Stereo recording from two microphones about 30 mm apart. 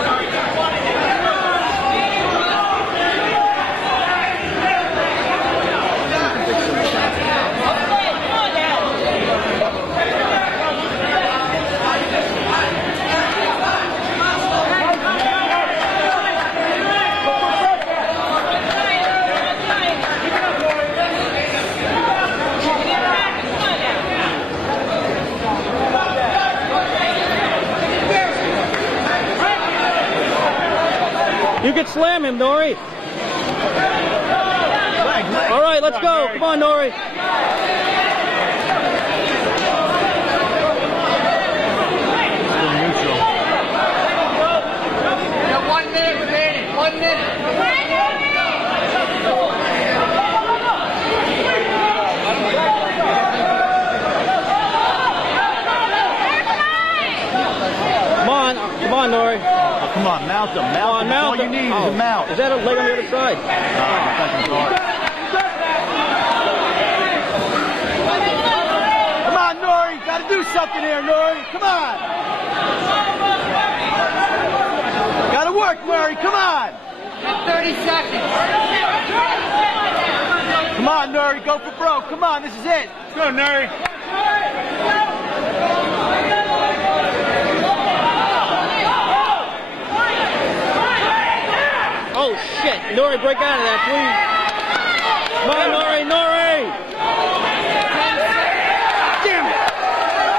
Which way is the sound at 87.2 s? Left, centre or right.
Left.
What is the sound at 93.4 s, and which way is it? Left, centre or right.
Speech, right.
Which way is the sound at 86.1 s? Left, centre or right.
Left.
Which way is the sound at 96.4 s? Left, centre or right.
Right.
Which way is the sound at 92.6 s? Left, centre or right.
Right.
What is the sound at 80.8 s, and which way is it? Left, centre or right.
A man's voice, left.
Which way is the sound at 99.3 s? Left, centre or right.
Right.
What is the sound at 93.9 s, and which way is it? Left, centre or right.
Speech, right.